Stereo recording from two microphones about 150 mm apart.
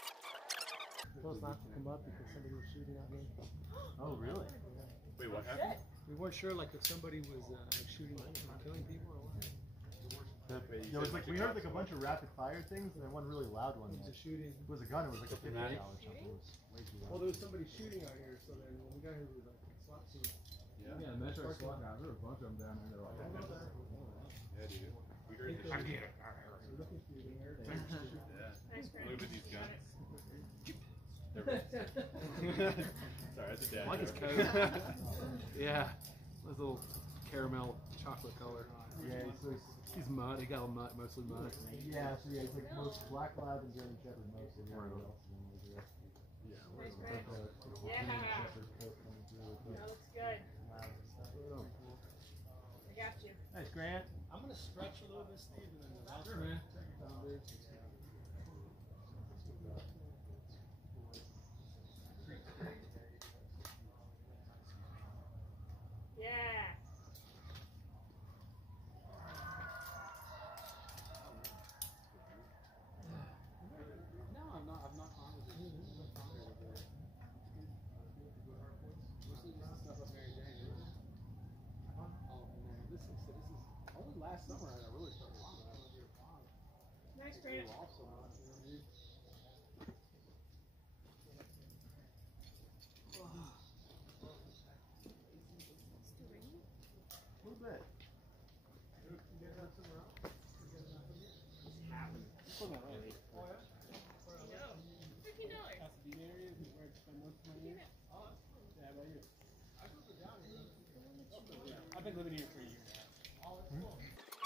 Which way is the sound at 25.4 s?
20° left (ahead or behind).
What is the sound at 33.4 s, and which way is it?
Speech, 15° left (ahead or behind).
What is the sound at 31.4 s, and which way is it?
Chuckle, 15° left (ahead or behind).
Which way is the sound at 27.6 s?
15° left (ahead or behind).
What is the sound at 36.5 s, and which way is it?
Keys jangling, 15° left (ahead or behind).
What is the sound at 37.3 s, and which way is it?
Speech, 15° left (ahead or behind).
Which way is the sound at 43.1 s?
10° left (ahead or behind).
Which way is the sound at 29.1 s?
15° left (ahead or behind).